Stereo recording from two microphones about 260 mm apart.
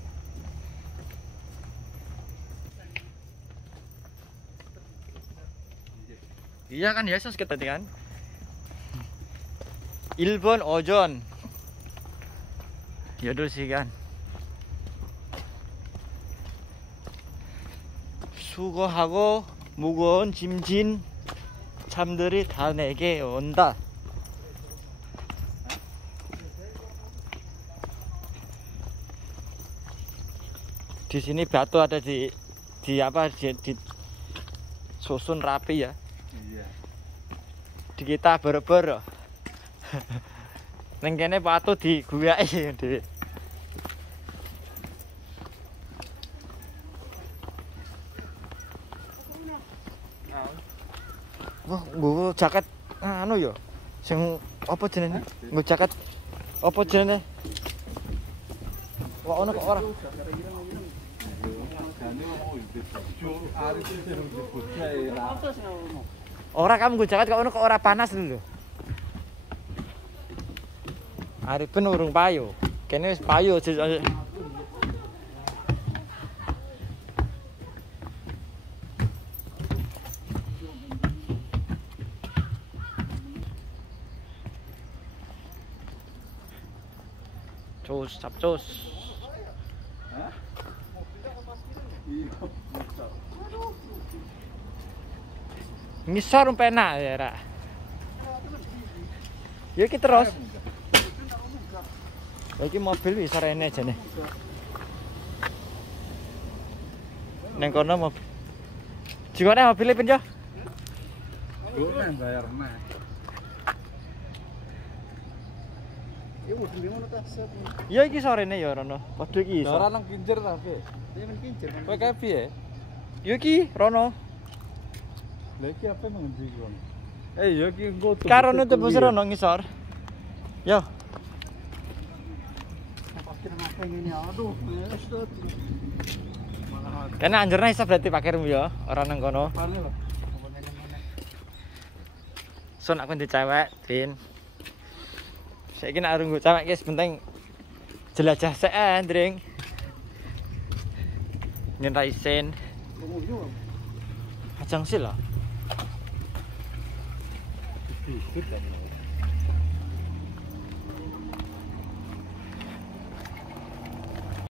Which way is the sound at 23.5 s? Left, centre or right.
Centre.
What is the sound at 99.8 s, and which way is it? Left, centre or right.
Speech, centre.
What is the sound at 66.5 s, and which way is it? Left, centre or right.
Speech, centre.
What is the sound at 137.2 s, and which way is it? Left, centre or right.
Speech, centre.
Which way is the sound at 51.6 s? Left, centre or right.
Centre.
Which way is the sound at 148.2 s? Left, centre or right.
Centre.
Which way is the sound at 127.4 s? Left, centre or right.
Left.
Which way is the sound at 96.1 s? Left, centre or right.
Centre.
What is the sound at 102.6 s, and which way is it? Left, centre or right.
Speech, centre.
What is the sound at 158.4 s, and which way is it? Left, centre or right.
Speech, left.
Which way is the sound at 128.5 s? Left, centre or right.
Centre.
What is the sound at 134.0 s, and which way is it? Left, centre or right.
Speech, centre.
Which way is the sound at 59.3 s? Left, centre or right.
Centre.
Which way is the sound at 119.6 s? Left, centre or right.
Left.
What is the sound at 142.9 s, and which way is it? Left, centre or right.
Speech, centre.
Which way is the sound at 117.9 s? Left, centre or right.
Centre.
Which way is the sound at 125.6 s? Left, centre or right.
Left.